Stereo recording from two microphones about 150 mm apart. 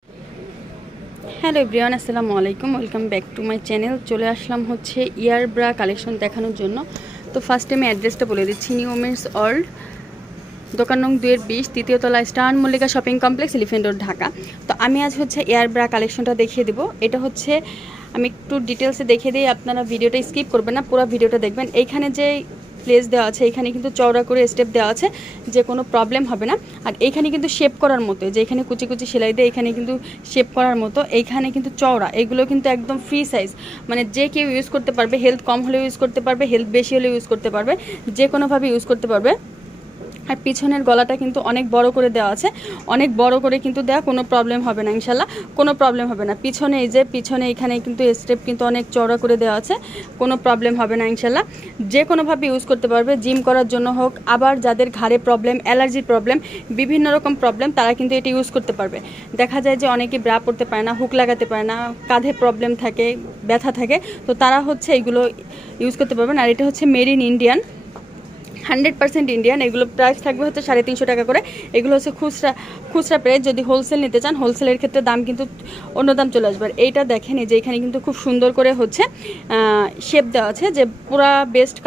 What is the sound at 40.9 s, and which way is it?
A woman's voice, 5° left (ahead or behind).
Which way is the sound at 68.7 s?
5° left (ahead or behind).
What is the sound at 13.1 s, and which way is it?
A woman's voice, 25° left (ahead or behind).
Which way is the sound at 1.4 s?
5° left (ahead or behind).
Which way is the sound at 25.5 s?
15° right (ahead or behind).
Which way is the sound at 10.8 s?
10° left (ahead or behind).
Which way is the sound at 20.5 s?
5° left (ahead or behind).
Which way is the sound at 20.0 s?
5° left (ahead or behind).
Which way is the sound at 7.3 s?
5° left (ahead or behind).